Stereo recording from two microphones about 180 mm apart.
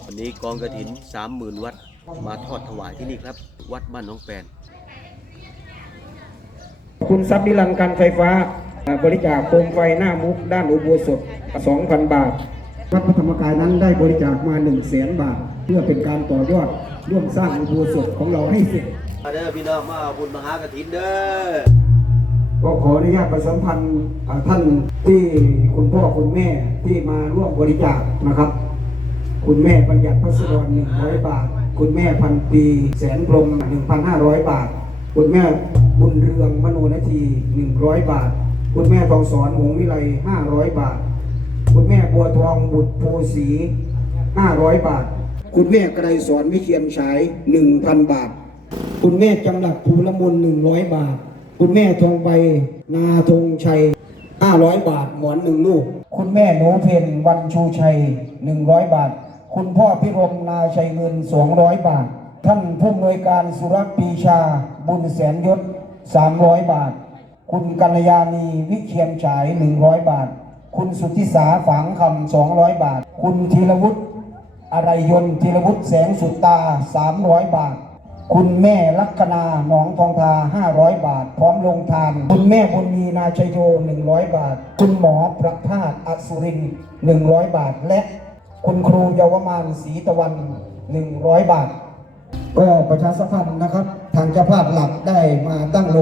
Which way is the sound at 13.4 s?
20° right (ahead or behind).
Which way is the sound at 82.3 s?
30° right (ahead or behind).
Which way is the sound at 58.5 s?
25° right (ahead or behind).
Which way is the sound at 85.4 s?
25° right (ahead or behind).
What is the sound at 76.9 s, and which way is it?
Speech, 30° right (ahead or behind).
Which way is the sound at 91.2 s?
25° right (ahead or behind).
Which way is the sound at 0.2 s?
5° right (ahead or behind).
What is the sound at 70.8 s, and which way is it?
A woman's voice, 25° right (ahead or behind).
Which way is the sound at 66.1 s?
30° right (ahead or behind).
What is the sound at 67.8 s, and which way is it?
A woman's voice, 25° right (ahead or behind).